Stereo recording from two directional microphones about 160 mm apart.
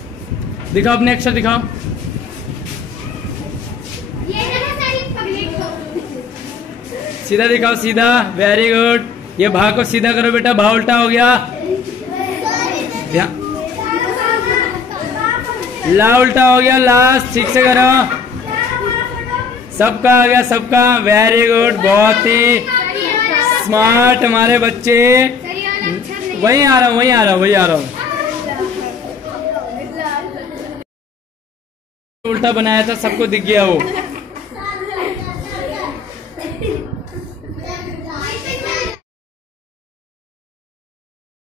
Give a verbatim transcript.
दिखाओ अपने अक्षर दिखाओ। सीधा दिखाओ, सीधा। Very good. ये भा को सीधा करो बेटा, भा उल्टा हो गया। ला उल्टा हो गया, लास्ट ठीक से करो। सबका आ गया, सबका। वेरी गुड, बहुत ही स्मार्ट हमारे बच्चे। वहीं आ रहा हूँ, वहीं आ रहा हूँ, वहीं आ रहा हूँ। उल्टा बनाया था, सबको दिख गया वो।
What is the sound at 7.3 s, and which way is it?
Speech, 5° right (ahead or behind).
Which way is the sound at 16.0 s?
15° right (ahead or behind).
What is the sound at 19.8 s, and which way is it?
Speech, 15° right (ahead or behind).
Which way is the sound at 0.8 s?
5° right (ahead or behind).